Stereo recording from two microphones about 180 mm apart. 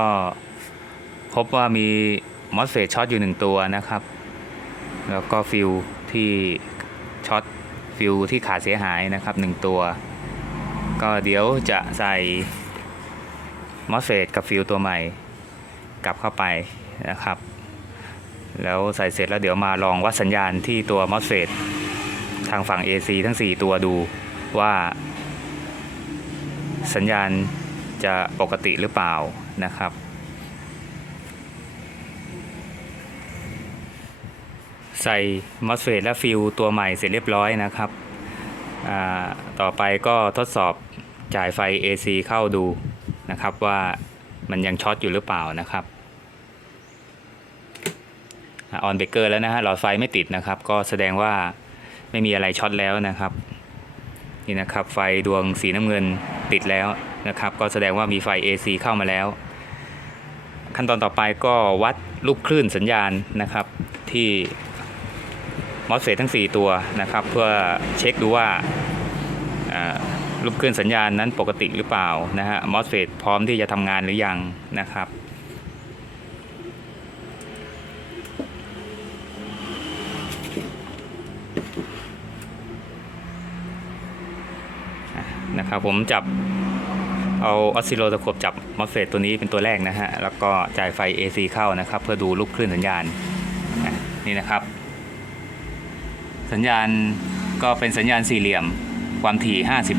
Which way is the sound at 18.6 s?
10° right (ahead or behind).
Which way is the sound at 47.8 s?
Centre (ahead or behind).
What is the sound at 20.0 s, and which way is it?
Speech, 5° right (ahead or behind).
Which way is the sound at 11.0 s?
20° right (ahead or behind).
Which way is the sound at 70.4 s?
10° right (ahead or behind).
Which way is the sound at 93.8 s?
5° right (ahead or behind).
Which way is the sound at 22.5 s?
5° right (ahead or behind).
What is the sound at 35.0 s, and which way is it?
Speech, 5° right (ahead or behind).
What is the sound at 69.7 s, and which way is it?
Vehicle, 5° right (ahead or behind).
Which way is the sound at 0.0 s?
10° right (ahead or behind).